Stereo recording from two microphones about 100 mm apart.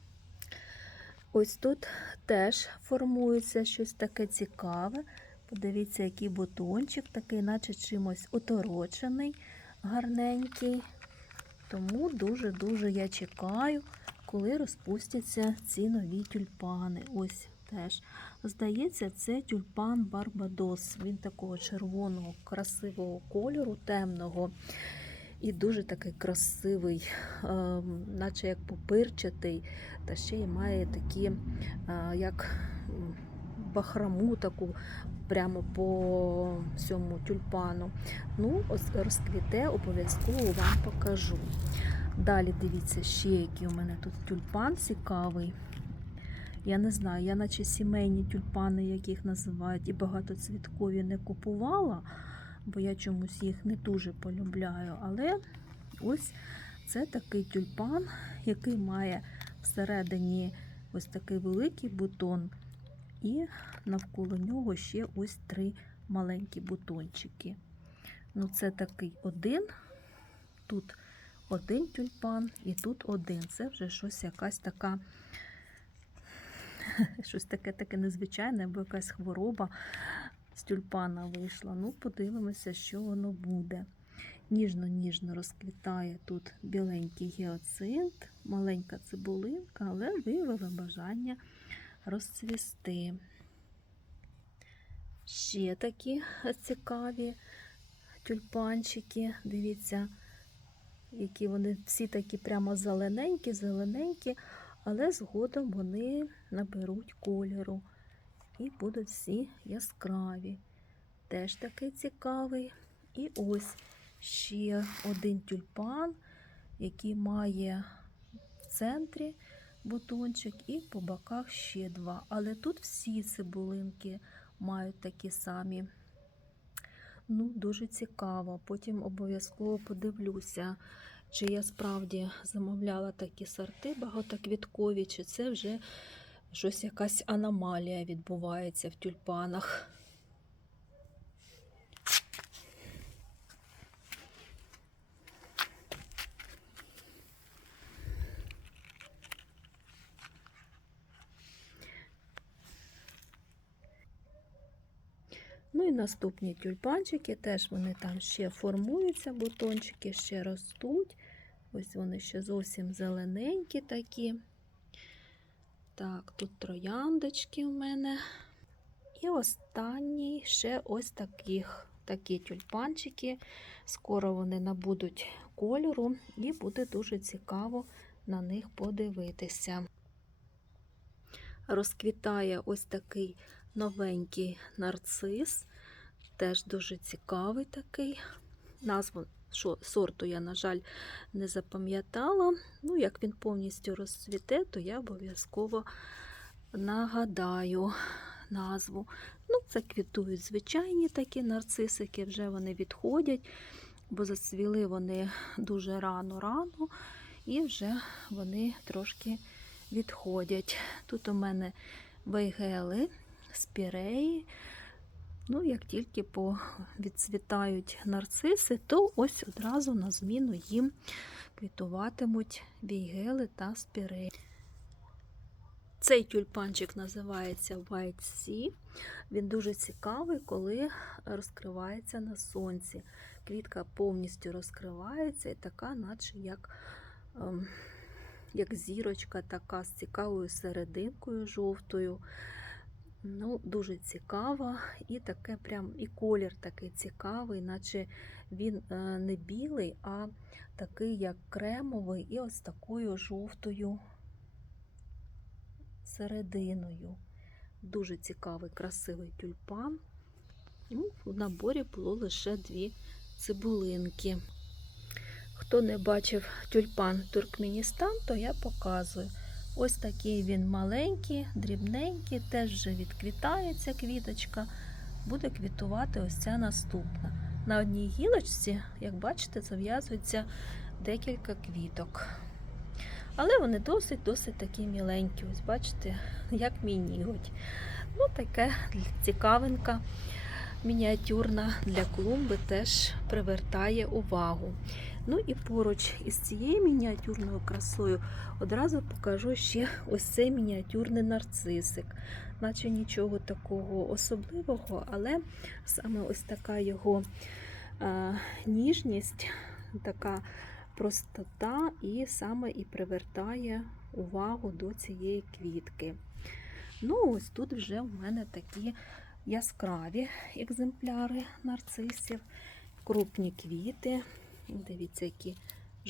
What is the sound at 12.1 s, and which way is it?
A woman's voice, 30° left (ahead or behind).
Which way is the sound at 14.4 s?
45° left (ahead or behind).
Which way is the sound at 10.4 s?
10° left (ahead or behind).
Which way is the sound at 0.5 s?
25° left (ahead or behind).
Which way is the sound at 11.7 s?
15° left (ahead or behind).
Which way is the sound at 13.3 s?
10° left (ahead or behind).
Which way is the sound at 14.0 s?
40° left (ahead or behind).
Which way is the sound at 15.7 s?
25° left (ahead or behind).